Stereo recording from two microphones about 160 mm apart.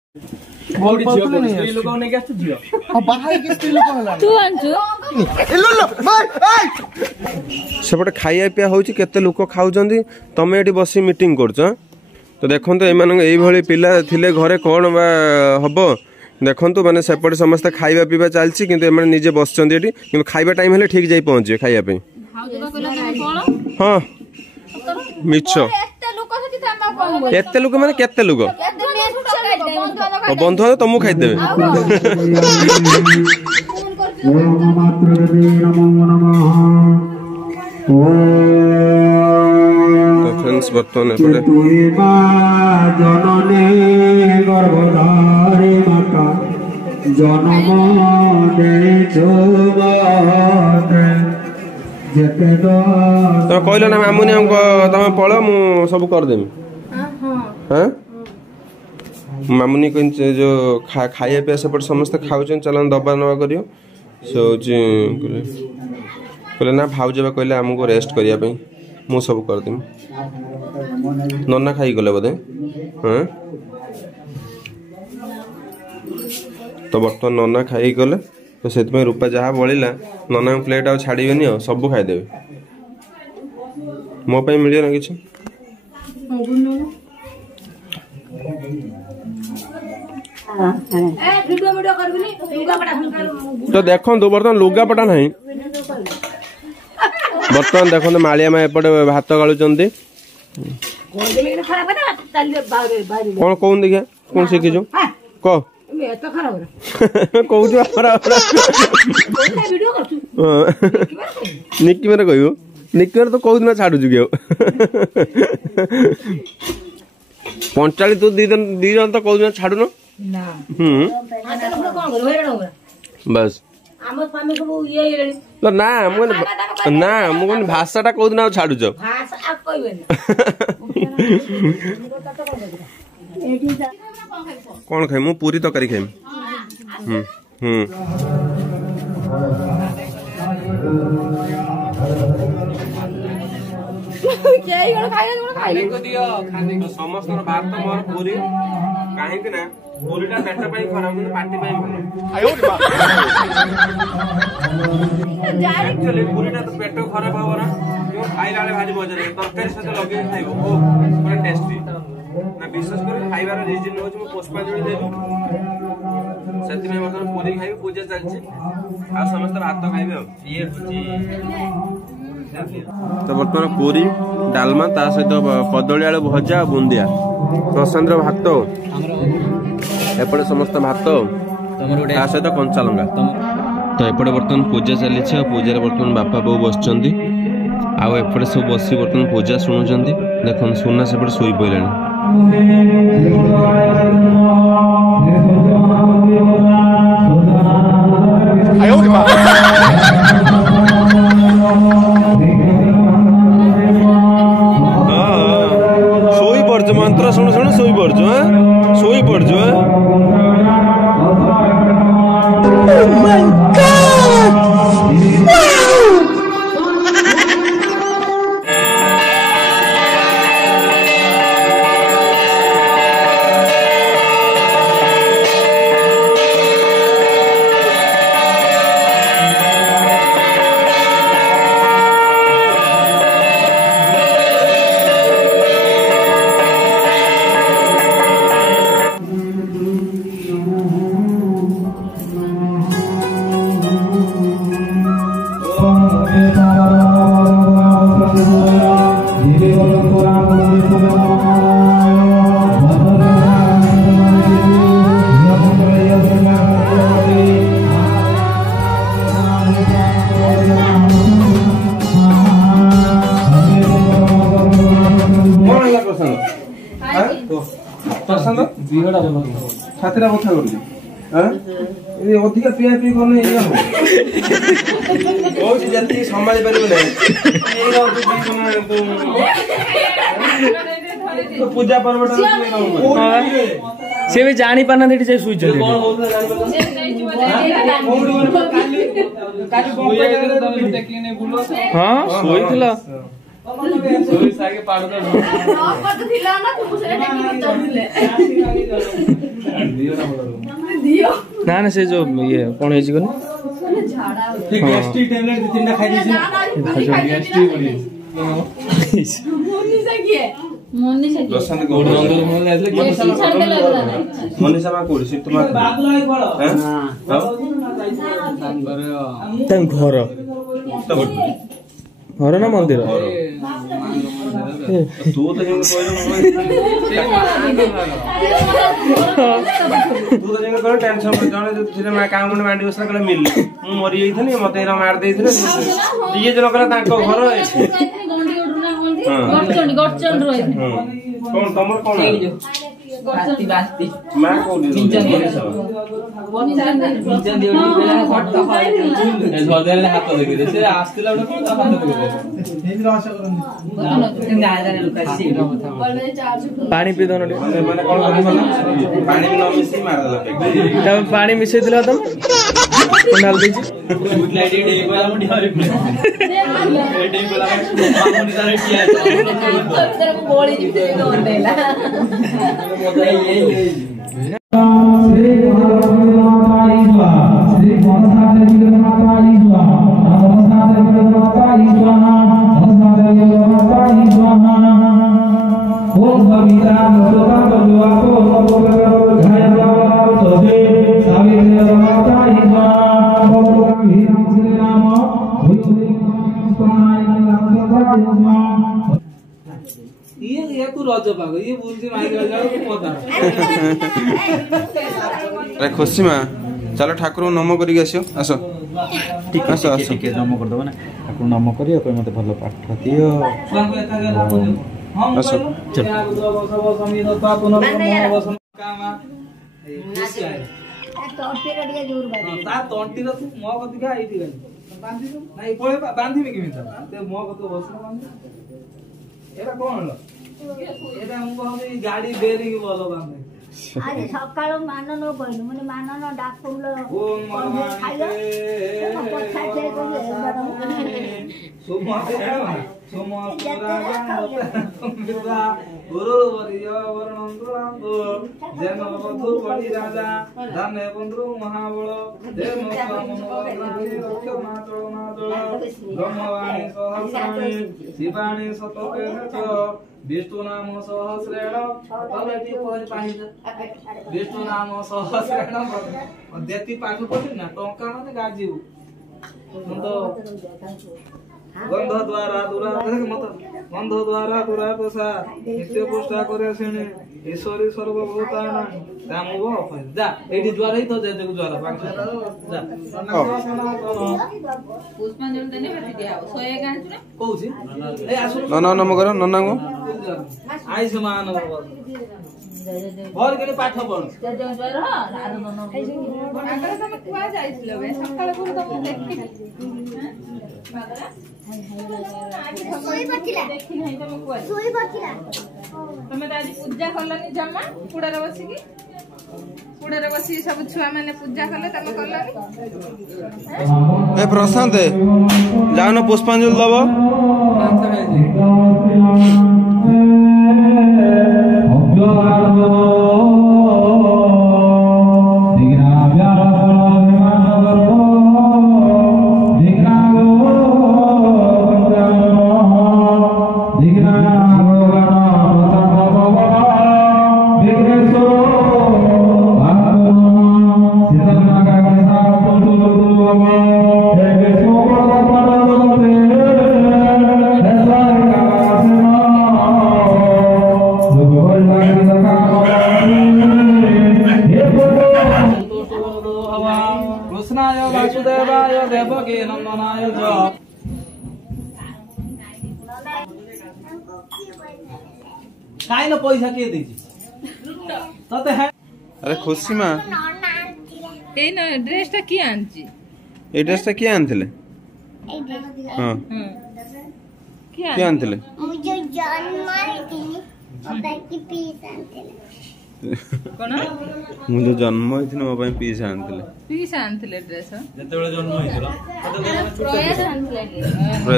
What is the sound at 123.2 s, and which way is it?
Speech, 10° right (ahead or behind).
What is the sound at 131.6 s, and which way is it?
Speech, 15° left (ahead or behind).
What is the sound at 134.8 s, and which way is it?
Speech, 20° left (ahead or behind).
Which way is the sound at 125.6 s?
15° right (ahead or behind).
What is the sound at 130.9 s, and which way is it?
Speech, 35° left (ahead or behind).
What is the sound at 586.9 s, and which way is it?
A woman's voice, 30° left (ahead or behind).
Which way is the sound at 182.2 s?
15° right (ahead or behind).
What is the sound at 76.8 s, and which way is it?
A man's voice, 5° left (ahead or behind).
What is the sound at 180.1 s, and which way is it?
A man's voice, 20° left (ahead or behind).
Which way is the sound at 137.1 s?
15° left (ahead or behind).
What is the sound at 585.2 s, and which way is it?
Speech, 15° left (ahead or behind).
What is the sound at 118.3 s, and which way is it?
Speech, 15° left (ahead or behind).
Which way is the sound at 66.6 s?
Centre (ahead or behind).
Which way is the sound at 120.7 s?
15° right (ahead or behind).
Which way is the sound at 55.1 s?
15° right (ahead or behind).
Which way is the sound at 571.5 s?
90° left.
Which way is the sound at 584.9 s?
35° left (ahead or behind).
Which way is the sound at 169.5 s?
5° right (ahead or behind).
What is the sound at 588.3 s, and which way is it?
A man's voice, 45° left (ahead or behind).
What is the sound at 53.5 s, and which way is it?
A man's voice, 15° left (ahead or behind).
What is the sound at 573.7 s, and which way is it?
Speech, 5° left (ahead or behind).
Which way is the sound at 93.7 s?
5° left (ahead or behind).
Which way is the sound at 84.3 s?
5° left (ahead or behind).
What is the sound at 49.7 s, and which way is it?
Music, 65° right (ahead or behind).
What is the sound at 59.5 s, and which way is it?
A man's voice, 5° left (ahead or behind).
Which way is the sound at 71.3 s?
Centre (ahead or behind).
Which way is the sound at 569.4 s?
5° left (ahead or behind).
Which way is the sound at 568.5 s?
25° right (ahead or behind).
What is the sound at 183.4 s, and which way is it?
Speech, centre (ahead or behind).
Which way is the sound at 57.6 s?
20° right (ahead or behind).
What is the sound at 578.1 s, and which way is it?
A child's voice, 10° left (ahead or behind).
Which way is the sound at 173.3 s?
15° right (ahead or behind).